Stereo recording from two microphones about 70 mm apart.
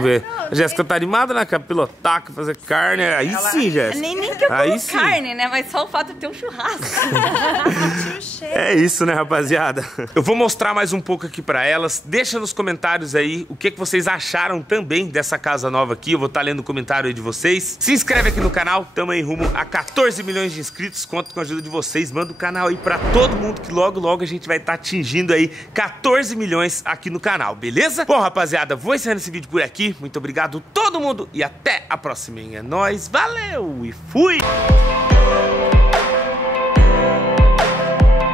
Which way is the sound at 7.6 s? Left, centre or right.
Centre.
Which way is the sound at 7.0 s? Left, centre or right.
Left.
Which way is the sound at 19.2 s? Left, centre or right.
Centre.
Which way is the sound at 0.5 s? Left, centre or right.
Centre.